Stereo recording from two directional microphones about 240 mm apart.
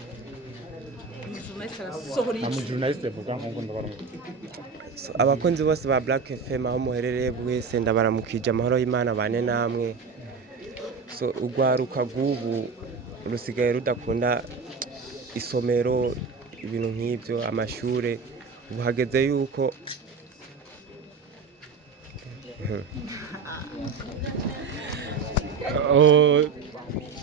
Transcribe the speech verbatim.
Abakunzi bose ba Black F M aho muherereye bwese ndabaramukije amahoro y'Imana bane namwe. So urwaruka rw'ubu rusigaye rudakunda isomero ibintu nk'ibyo amashure buhageze yuko oh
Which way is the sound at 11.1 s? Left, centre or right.
Right.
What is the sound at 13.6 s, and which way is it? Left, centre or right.
Speech, right.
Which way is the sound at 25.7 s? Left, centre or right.
Right.